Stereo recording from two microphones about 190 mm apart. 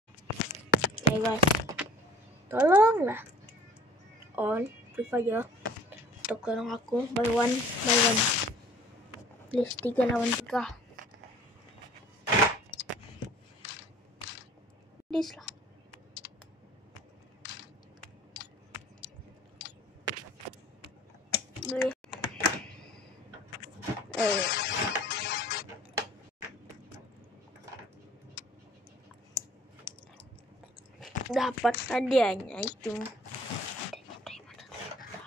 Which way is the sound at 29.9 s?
25° left (ahead or behind).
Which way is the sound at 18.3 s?
65° left (ahead or behind).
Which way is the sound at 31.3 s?
Centre (ahead or behind).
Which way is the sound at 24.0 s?
65° left (ahead or behind).